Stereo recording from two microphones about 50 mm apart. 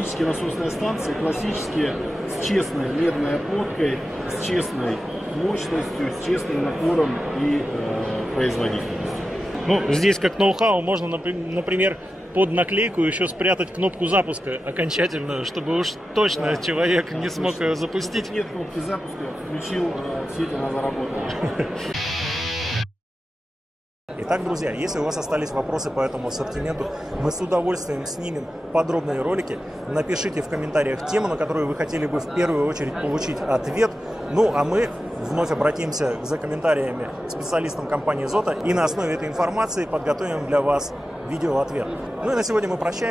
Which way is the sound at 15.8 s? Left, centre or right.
Centre.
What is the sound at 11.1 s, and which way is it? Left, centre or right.
A man's voice, right.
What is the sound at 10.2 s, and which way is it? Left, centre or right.
Speech, centre.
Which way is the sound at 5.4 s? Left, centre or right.
Centre.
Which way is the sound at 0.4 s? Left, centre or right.
Centre.